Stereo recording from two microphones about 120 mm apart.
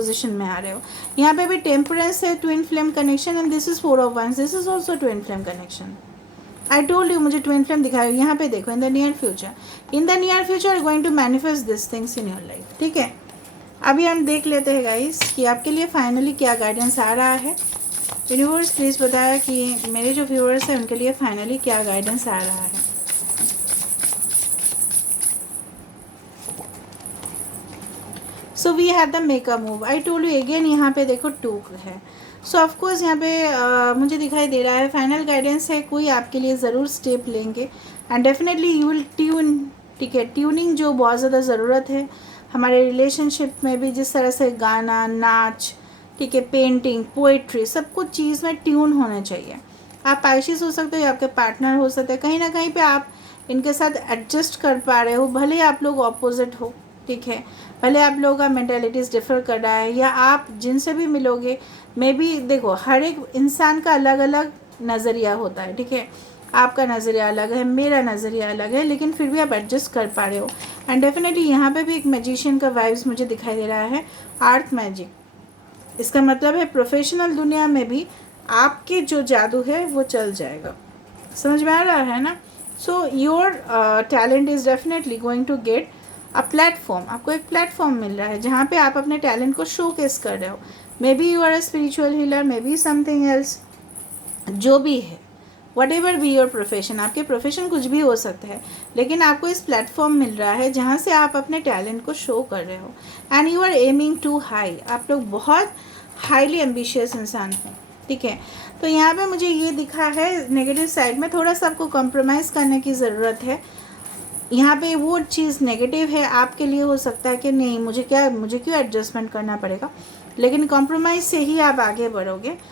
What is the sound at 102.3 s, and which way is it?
A woman's voice, 45° left (ahead or behind).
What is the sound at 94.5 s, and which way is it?
A woman's voice, 50° left (ahead or behind).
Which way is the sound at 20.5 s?
50° left (ahead or behind).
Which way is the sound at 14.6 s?
35° left (ahead or behind).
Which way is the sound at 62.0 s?
40° left (ahead or behind).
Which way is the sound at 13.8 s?
15° left (ahead or behind).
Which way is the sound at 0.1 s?
40° left (ahead or behind).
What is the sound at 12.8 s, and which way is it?
Speech, 30° left (ahead or behind).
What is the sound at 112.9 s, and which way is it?
A woman's voice, 50° left (ahead or behind).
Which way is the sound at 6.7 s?
40° left (ahead or behind).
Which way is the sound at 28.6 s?
45° left (ahead or behind).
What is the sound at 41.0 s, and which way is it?
A woman's voice, 40° left (ahead or behind).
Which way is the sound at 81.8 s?
45° left (ahead or behind).